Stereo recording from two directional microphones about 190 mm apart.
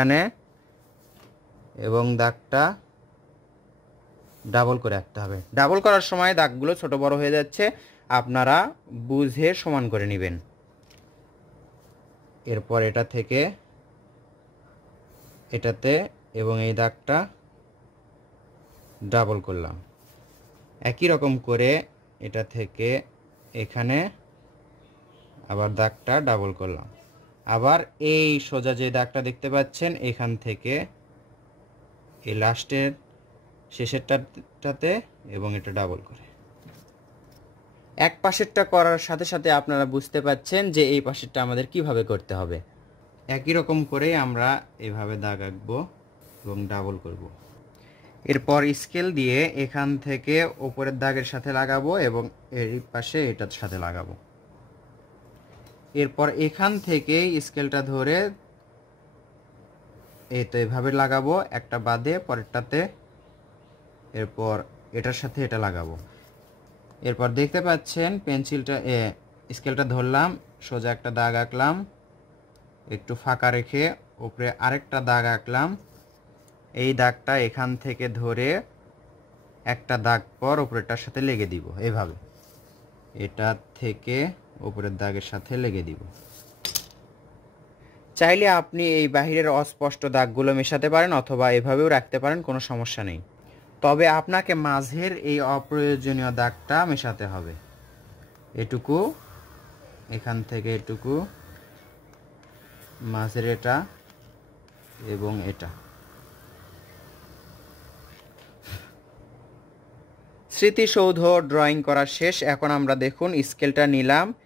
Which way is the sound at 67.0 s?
25° left (ahead or behind).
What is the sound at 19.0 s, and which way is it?
Speech, 30° right (ahead or behind).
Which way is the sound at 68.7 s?
25° left (ahead or behind).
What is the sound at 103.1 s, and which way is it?
Speech, 25° left (ahead or behind).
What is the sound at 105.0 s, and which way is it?
Speech, 25° left (ahead or behind).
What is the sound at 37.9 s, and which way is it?
Speech, 20° left (ahead or behind).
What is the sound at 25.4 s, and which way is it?
Speech, 35° right (ahead or behind).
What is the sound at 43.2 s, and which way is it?
Speech, 35° left (ahead or behind).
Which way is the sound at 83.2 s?
30° left (ahead or behind).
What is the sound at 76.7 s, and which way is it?
Speech, 15° left (ahead or behind).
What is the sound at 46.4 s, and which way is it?
Speech, 30° left (ahead or behind).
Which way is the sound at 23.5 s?
35° right (ahead or behind).